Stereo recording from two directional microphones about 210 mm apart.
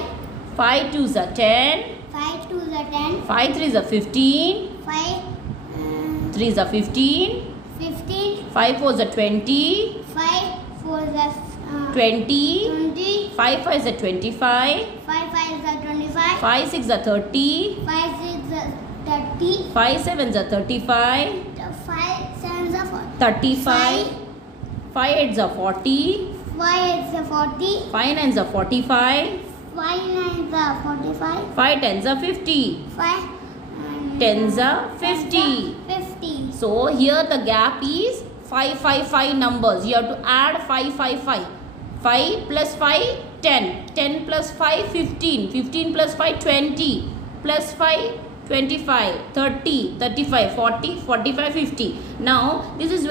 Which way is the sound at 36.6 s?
15° right (ahead or behind).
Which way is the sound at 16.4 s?
10° right (ahead or behind).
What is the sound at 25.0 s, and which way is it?
A woman's voice, 10° right (ahead or behind).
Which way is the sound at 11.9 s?
10° right (ahead or behind).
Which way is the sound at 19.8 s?
15° right (ahead or behind).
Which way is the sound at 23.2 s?
15° right (ahead or behind).